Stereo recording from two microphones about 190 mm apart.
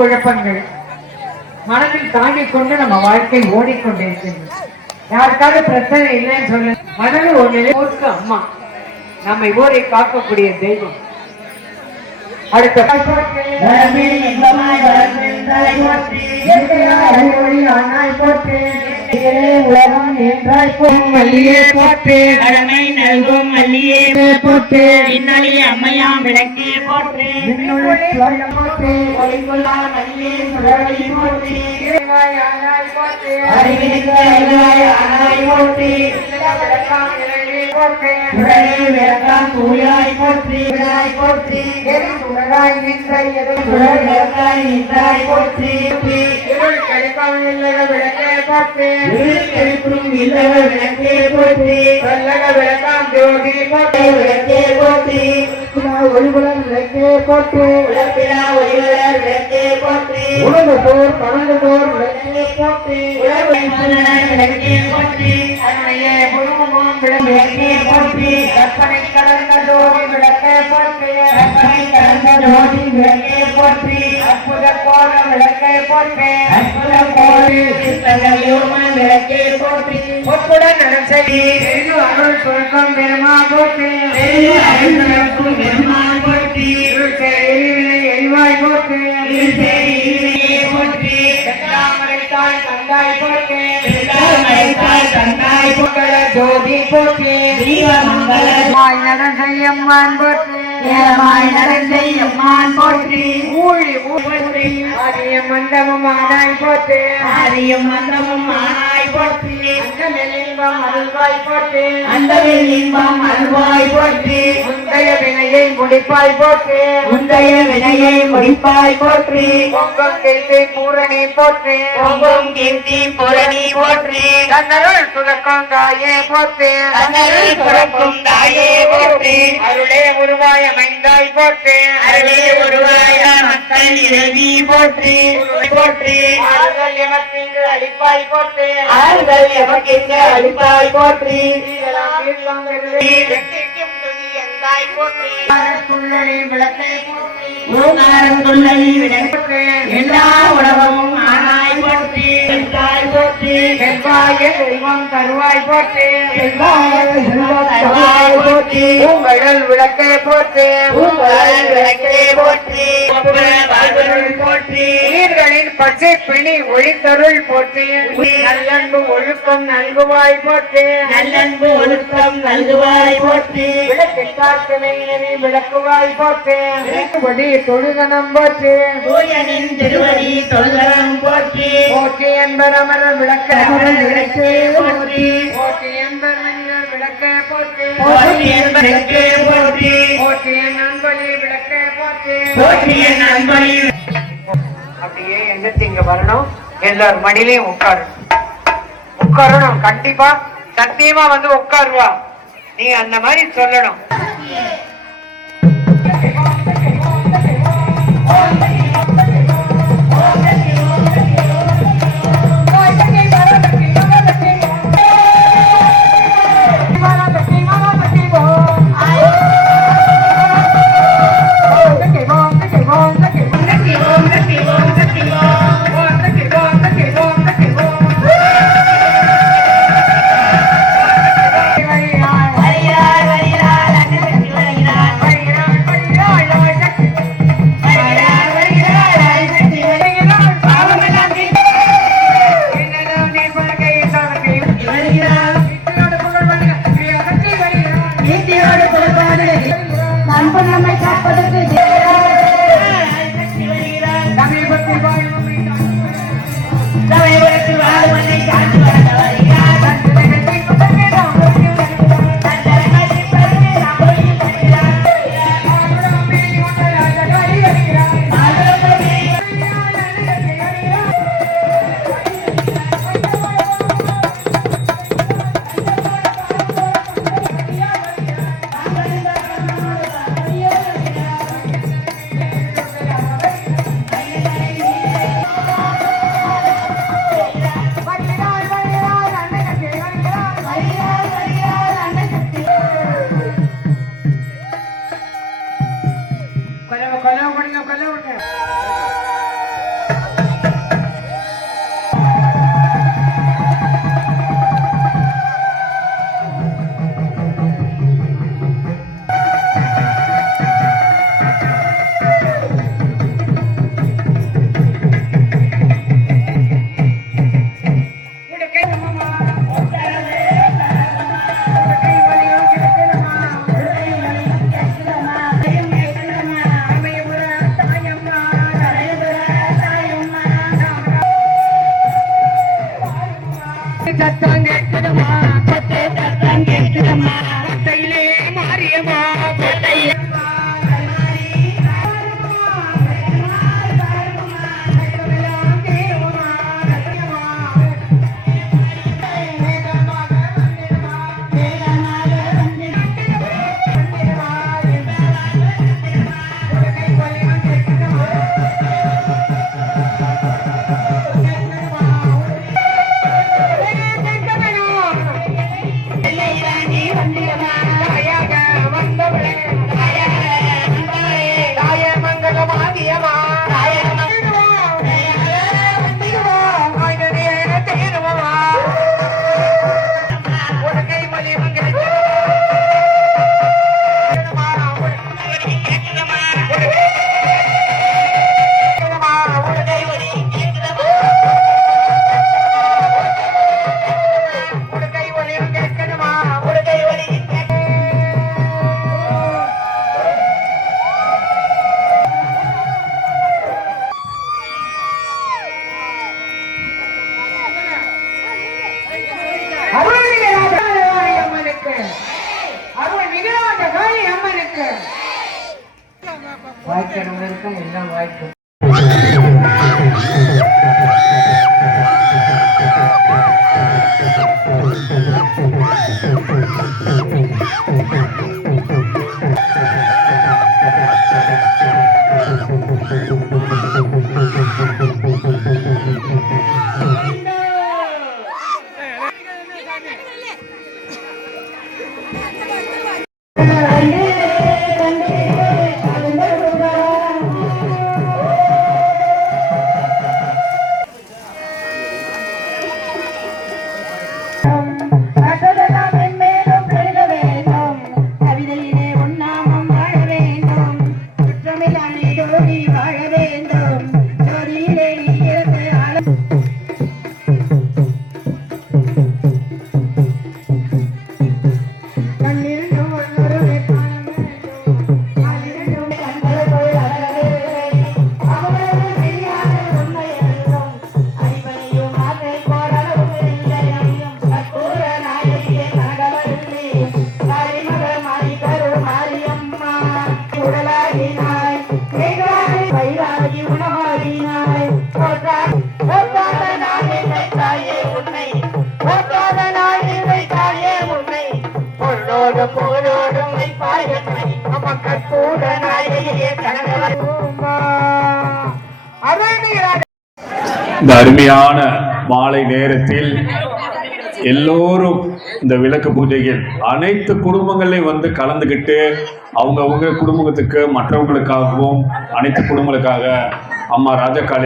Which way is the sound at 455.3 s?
20° right (ahead or behind).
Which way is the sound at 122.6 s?
5° left (ahead or behind).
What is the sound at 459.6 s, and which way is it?
Music, 45° right (ahead or behind).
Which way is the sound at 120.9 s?
15° left (ahead or behind).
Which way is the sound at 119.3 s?
10° left (ahead or behind).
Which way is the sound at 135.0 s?
70° right (ahead or behind).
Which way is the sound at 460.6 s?
35° right (ahead or behind).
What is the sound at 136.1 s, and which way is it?
Chant, 45° right (ahead or behind).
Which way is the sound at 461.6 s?
50° right (ahead or behind).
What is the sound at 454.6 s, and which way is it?
Music, 10° right (ahead or behind).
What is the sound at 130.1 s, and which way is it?
A man's voice, 55° right (ahead or behind).